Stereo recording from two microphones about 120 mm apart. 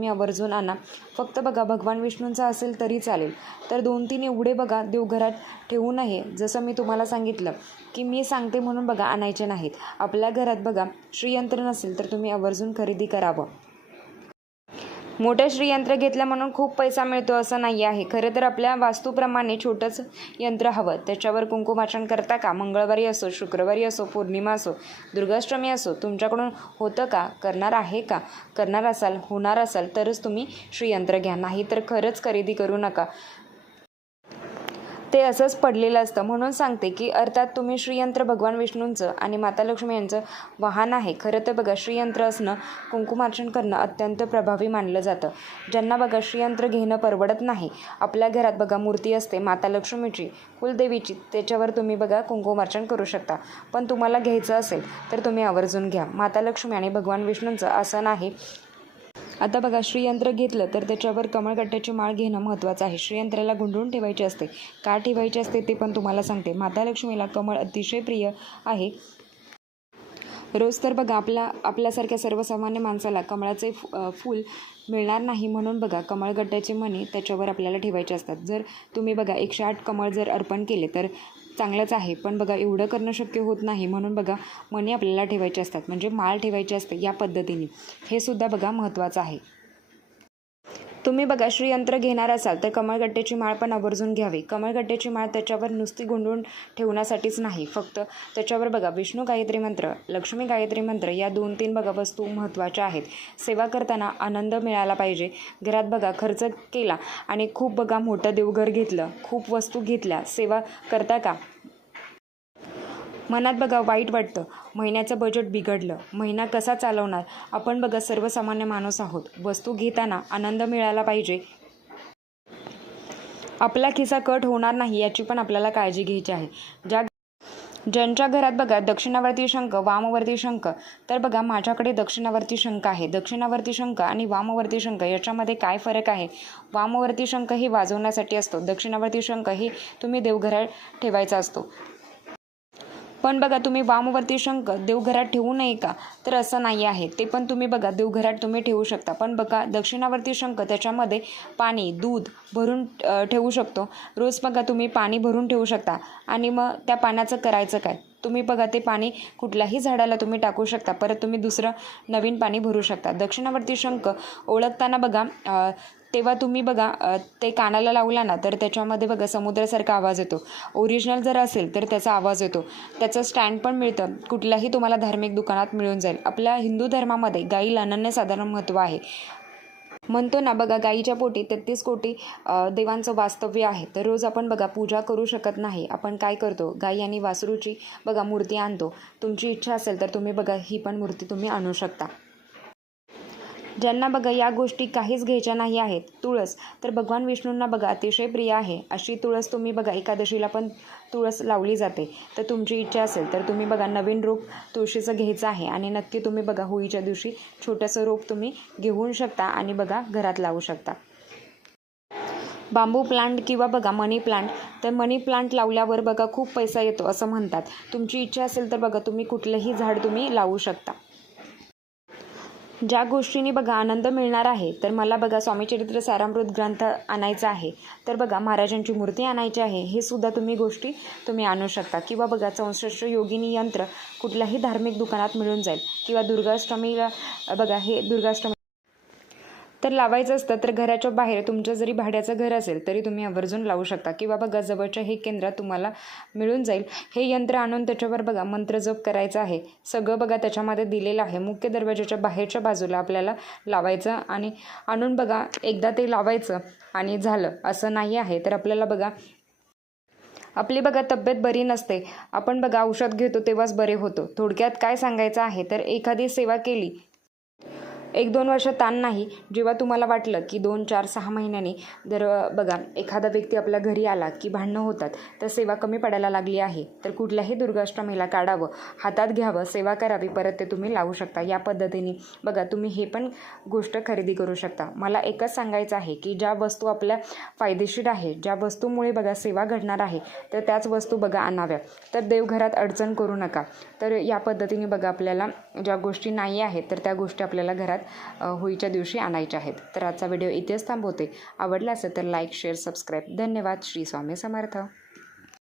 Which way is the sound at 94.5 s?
20° right (ahead or behind).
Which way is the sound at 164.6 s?
25° right (ahead or behind).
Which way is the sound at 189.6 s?
35° right (ahead or behind).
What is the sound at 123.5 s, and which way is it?
Speech, 30° right (ahead or behind).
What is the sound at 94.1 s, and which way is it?
A woman's voice, 30° right (ahead or behind).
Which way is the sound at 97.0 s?
30° right (ahead or behind).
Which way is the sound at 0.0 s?
35° right (ahead or behind).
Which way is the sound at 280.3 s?
15° left (ahead or behind).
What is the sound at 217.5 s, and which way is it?
Speech, 35° right (ahead or behind).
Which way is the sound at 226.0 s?
45° right (ahead or behind).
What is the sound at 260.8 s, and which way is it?
Speech, centre (ahead or behind).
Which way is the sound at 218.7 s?
30° right (ahead or behind).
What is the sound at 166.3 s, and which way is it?
A woman's voice, 40° right (ahead or behind).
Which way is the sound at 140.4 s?
30° left (ahead or behind).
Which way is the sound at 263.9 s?
20° left (ahead or behind).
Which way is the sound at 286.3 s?
10° right (ahead or behind).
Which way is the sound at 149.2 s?
20° right (ahead or behind).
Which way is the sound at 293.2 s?
10° left (ahead or behind).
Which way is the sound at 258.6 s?
5° right (ahead or behind).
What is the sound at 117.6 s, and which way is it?
Speech, 30° right (ahead or behind).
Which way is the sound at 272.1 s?
Centre (ahead or behind).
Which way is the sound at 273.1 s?
20° left (ahead or behind).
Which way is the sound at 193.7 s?
30° right (ahead or behind).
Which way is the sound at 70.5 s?
50° right (ahead or behind).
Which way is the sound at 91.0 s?
25° right (ahead or behind).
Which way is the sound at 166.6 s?
30° right (ahead or behind).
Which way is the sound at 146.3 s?
25° right (ahead or behind).